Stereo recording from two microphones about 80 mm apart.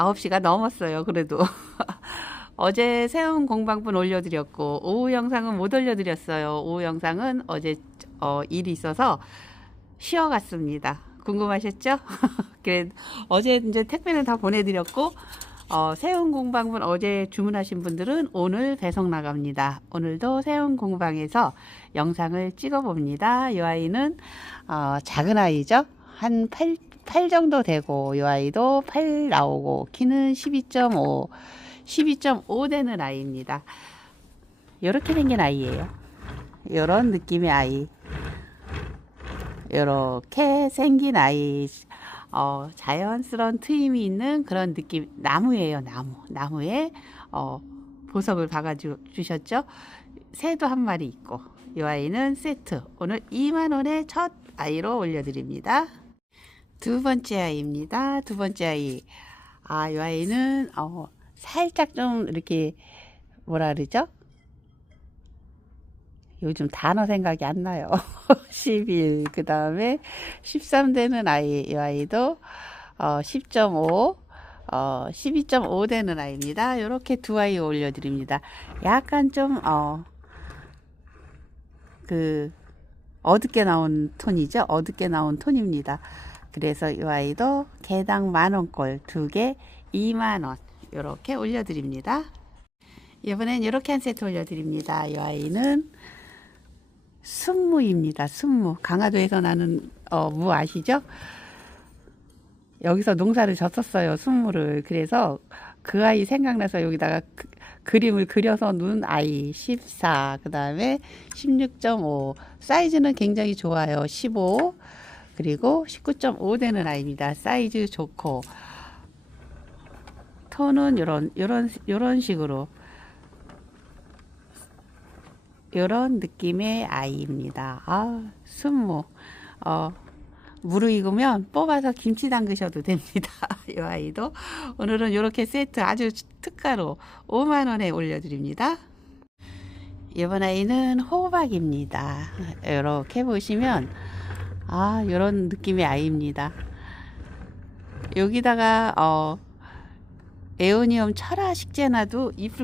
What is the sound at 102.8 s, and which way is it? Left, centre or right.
Speech, right.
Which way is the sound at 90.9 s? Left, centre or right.
Centre.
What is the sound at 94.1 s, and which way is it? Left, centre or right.
Speech, centre.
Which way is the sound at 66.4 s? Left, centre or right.
Right.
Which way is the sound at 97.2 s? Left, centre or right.
Left.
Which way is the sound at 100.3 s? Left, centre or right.
Right.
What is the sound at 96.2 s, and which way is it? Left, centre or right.
Sniff, left.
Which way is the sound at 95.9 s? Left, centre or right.
Left.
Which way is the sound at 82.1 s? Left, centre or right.
Right.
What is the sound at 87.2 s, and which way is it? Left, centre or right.
Speech, right.